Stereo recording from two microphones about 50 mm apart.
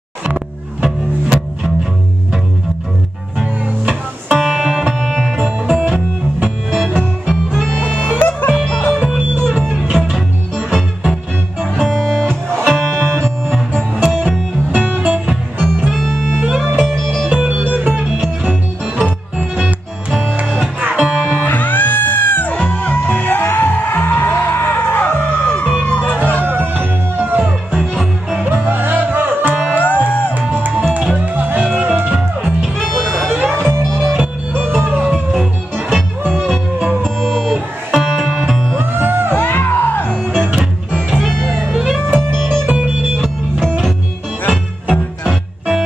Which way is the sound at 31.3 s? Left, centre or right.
Right.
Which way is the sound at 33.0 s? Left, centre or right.
Centre.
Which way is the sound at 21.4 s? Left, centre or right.
Left.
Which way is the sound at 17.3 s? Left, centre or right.
Right.